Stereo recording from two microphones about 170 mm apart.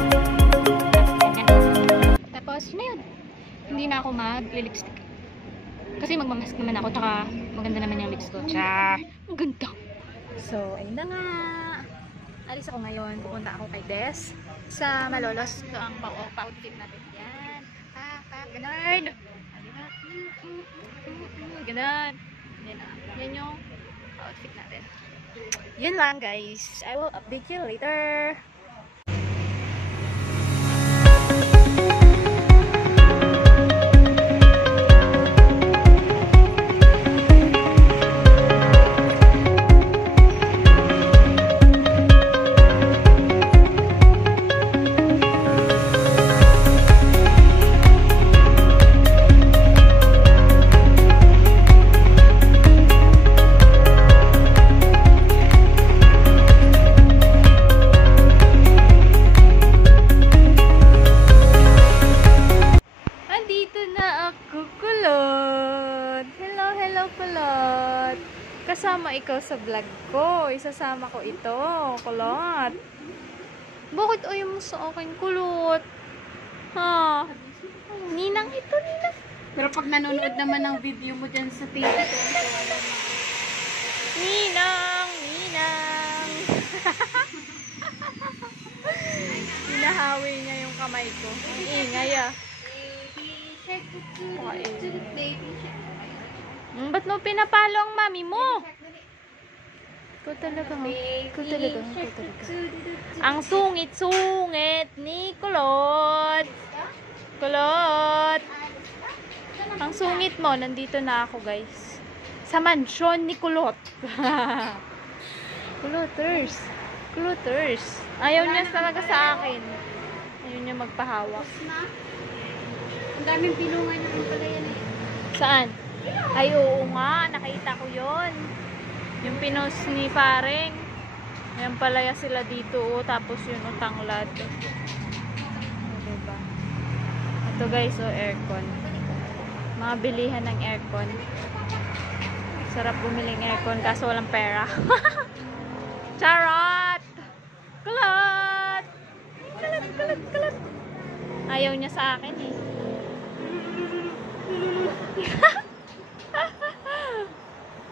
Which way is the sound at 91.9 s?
5° right (ahead or behind).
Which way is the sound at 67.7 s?
20° right (ahead or behind).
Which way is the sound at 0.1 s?
Centre (ahead or behind).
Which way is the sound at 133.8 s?
5° left (ahead or behind).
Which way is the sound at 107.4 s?
Centre (ahead or behind).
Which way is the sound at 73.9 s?
5° right (ahead or behind).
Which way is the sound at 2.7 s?
5° left (ahead or behind).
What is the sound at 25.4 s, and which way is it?
A woman's voice, 15° left (ahead or behind).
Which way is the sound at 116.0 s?
20° left (ahead or behind).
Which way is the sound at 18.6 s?
20° left (ahead or behind).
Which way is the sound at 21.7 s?
30° left (ahead or behind).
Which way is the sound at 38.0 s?
Centre (ahead or behind).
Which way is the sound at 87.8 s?
30° right (ahead or behind).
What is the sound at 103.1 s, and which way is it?
Speech, 5° right (ahead or behind).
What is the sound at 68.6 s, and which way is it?
Speech, 5° right (ahead or behind).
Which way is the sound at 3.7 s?
5° left (ahead or behind).